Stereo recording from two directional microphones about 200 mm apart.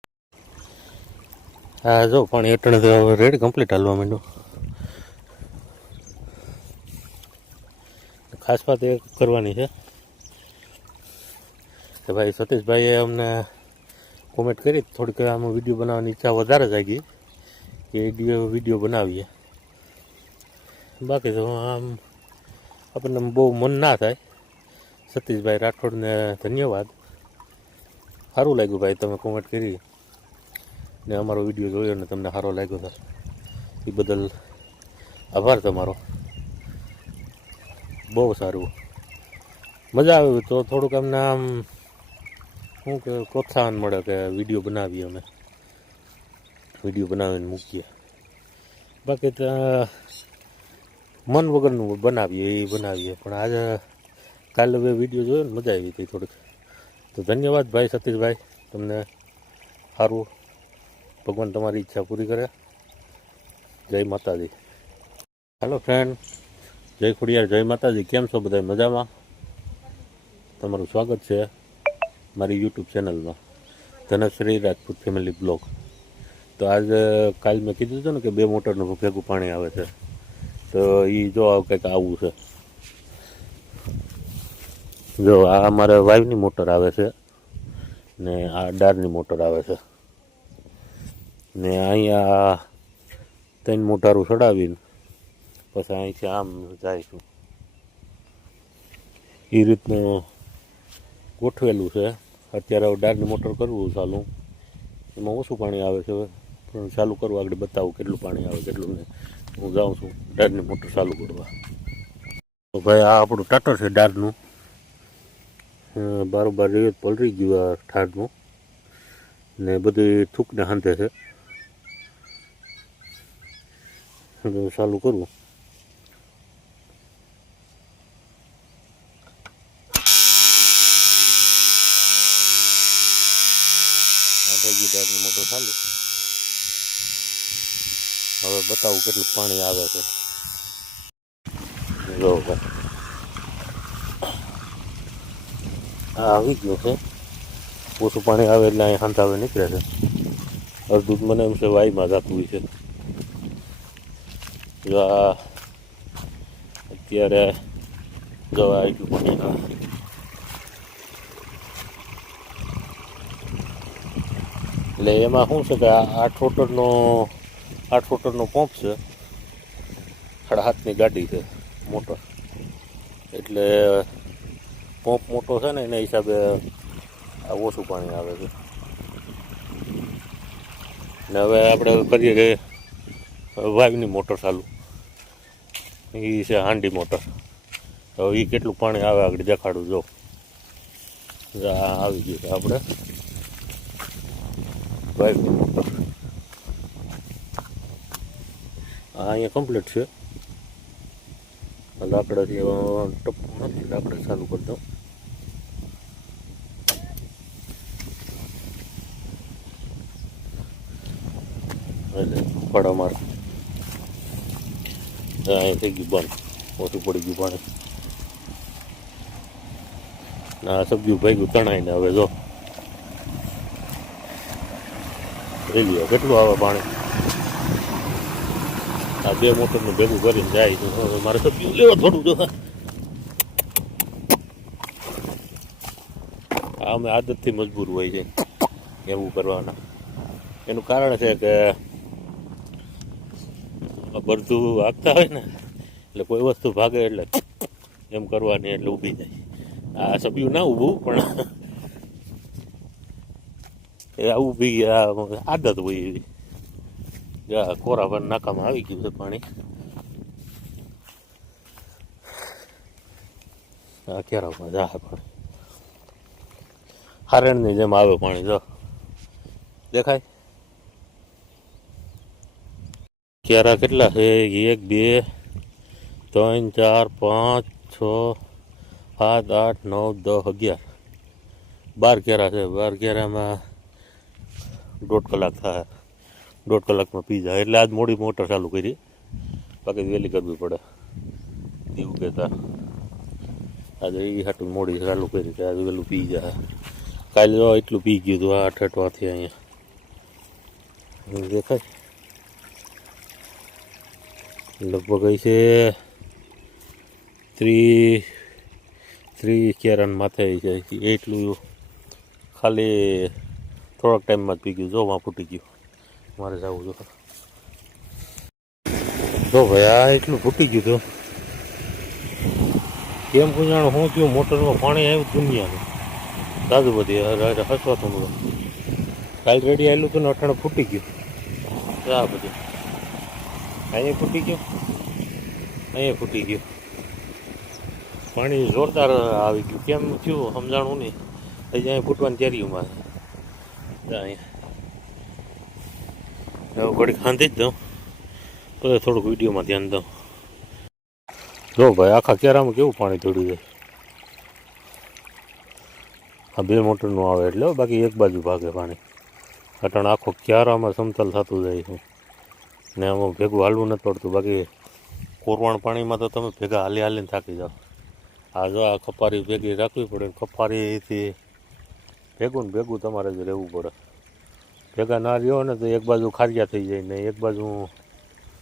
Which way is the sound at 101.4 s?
20° left (ahead or behind).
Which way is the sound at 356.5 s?
5° left (ahead or behind).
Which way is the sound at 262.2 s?
15° left (ahead or behind).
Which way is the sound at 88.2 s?
15° left (ahead or behind).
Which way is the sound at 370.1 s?
45° left (ahead or behind).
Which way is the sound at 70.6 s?
20° left (ahead or behind).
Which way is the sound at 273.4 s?
25° left (ahead or behind).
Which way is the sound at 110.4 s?
20° left (ahead or behind).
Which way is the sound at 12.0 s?
20° left (ahead or behind).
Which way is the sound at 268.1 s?
40° left (ahead or behind).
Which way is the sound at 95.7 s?
15° left (ahead or behind).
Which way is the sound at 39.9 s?
20° left (ahead or behind).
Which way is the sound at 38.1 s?
20° left (ahead or behind).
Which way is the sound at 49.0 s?
30° left (ahead or behind).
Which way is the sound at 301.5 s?
20° left (ahead or behind).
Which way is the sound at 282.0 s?
25° left (ahead or behind).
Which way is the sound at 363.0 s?
5° left (ahead or behind).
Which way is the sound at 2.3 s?
40° left (ahead or behind).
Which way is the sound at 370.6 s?
10° right (ahead or behind).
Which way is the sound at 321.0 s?
55° right (ahead or behind).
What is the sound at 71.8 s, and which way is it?
Telephone dialing, centre (ahead or behind).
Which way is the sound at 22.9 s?
20° left (ahead or behind).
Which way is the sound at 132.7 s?
5° right (ahead or behind).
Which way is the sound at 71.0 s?
25° left (ahead or behind).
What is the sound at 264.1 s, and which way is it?
Speech, 20° left (ahead or behind).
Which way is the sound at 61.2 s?
15° left (ahead or behind).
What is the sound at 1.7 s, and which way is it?
Speech, 20° left (ahead or behind).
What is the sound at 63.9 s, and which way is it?
Speech, 20° left (ahead or behind).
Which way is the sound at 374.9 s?
5° right (ahead or behind).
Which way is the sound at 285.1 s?
5° left (ahead or behind).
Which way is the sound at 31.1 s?
20° left (ahead or behind).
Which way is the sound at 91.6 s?
15° left (ahead or behind).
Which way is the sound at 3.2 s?
10° left (ahead or behind).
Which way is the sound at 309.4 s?
35° left (ahead or behind).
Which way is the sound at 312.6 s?
5° left (ahead or behind).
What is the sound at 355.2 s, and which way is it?
Stream, 10° left (ahead or behind).